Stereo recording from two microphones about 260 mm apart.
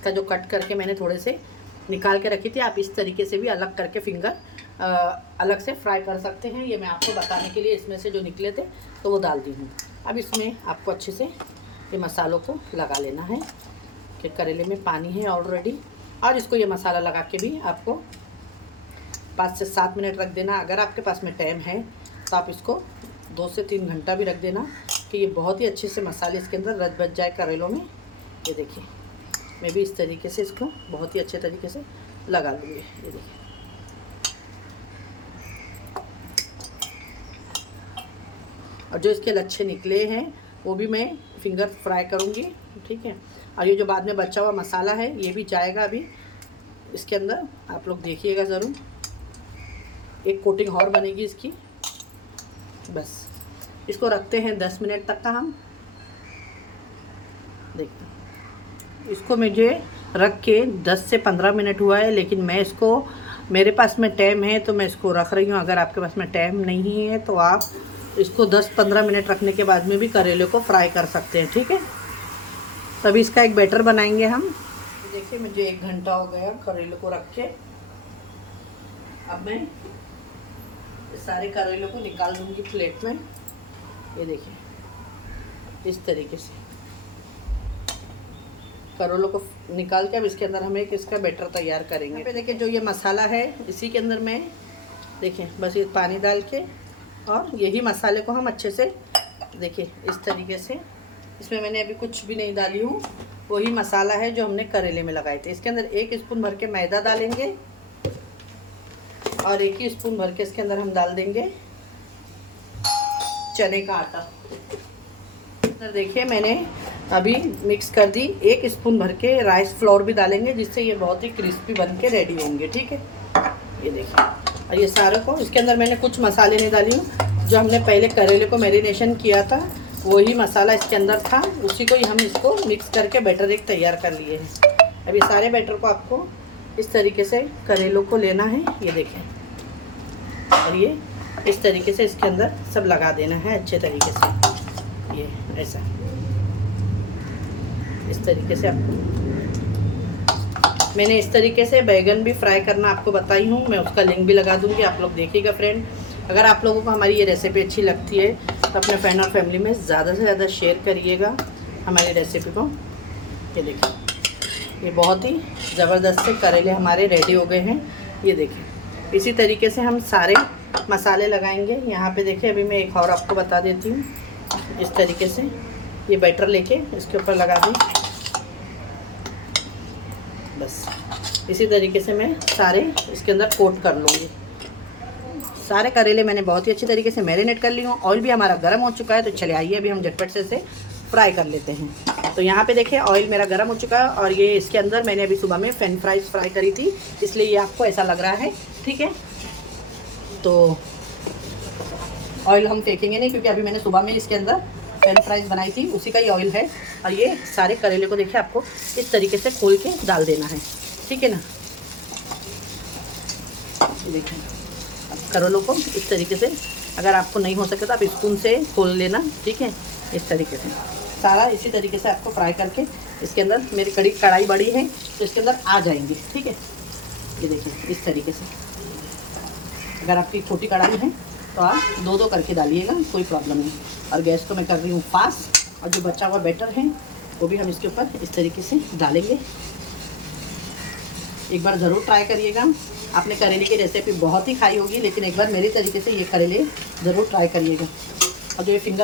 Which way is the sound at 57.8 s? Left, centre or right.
Centre.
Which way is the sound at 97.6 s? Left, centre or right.
Centre.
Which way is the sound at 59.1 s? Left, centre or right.
Centre.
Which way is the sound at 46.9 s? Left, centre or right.
Centre.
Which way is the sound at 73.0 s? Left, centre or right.
Centre.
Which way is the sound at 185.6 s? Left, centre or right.
Centre.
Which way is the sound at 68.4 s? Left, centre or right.
Centre.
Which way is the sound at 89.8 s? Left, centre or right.
Centre.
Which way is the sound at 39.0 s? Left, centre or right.
Centre.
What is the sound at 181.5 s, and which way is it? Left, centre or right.
A woman's voice, left.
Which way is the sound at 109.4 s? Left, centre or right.
Centre.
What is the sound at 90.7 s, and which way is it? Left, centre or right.
Speech, centre.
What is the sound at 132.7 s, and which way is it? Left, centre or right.
Speech, centre.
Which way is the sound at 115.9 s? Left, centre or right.
Centre.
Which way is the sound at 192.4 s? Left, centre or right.
Centre.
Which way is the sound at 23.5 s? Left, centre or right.
Centre.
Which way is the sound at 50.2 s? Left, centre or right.
Centre.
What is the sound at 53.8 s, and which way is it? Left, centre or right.
Speech, centre.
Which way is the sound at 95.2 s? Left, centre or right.
Left.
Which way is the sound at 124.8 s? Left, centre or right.
Left.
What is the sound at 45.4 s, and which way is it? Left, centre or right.
Speech, centre.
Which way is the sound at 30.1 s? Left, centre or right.
Centre.